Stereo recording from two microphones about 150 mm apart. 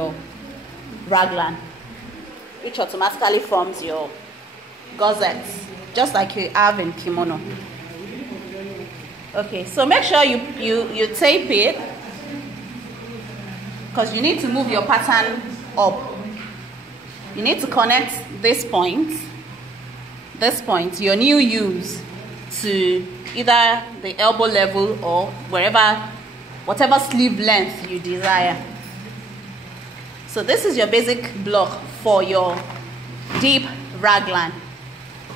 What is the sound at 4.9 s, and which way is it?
A woman's voice, 30° right (ahead or behind).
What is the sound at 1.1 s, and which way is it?
A woman's voice, 25° left (ahead or behind).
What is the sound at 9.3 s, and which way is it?
A woman's voice, 10° right (ahead or behind).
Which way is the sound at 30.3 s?
5° right (ahead or behind).